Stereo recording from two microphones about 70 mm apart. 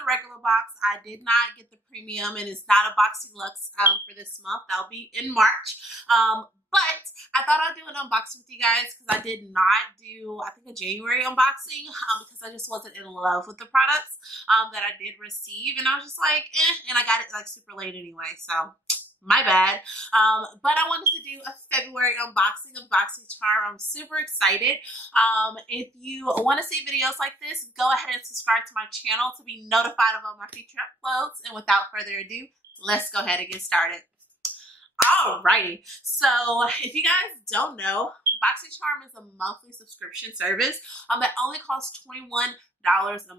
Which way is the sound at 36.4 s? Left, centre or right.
Centre.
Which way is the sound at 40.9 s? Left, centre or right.
Centre.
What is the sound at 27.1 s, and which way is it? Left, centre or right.
A woman's voice, left.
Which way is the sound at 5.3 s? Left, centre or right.
Centre.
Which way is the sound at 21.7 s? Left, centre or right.
Centre.